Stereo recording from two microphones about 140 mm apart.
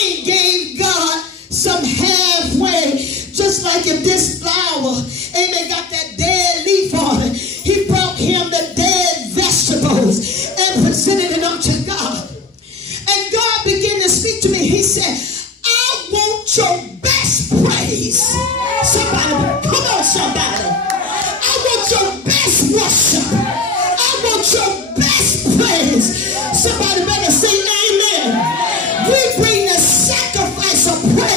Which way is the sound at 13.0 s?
45° right (ahead or behind).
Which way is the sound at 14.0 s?
45° right (ahead or behind).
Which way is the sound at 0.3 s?
50° right (ahead or behind).